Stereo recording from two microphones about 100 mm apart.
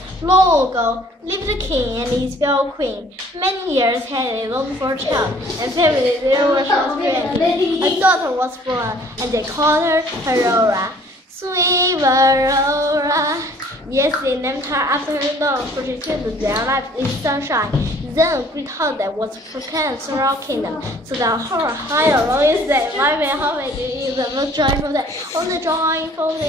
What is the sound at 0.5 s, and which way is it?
A woman's voice, 25° right (ahead or behind).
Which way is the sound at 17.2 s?
30° right (ahead or behind).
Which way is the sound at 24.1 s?
40° right (ahead or behind).